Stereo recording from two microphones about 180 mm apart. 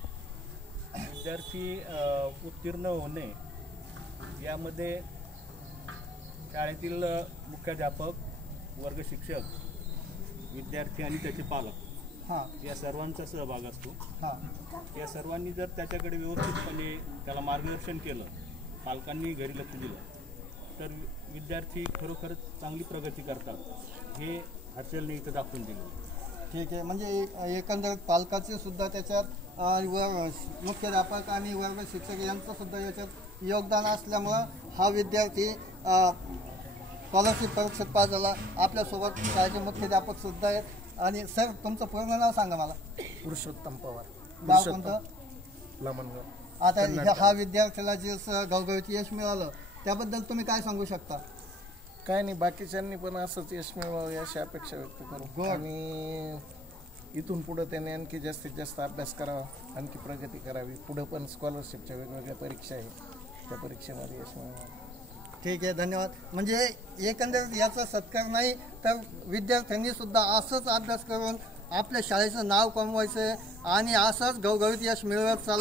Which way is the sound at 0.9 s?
10° right (ahead or behind).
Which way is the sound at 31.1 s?
55° right (ahead or behind).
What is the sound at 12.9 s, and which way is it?
Speech, 40° right (ahead or behind).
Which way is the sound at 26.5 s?
20° right (ahead or behind).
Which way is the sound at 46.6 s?
20° right (ahead or behind).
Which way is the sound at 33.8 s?
25° right (ahead or behind).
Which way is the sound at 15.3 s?
20° right (ahead or behind).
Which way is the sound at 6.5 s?
15° right (ahead or behind).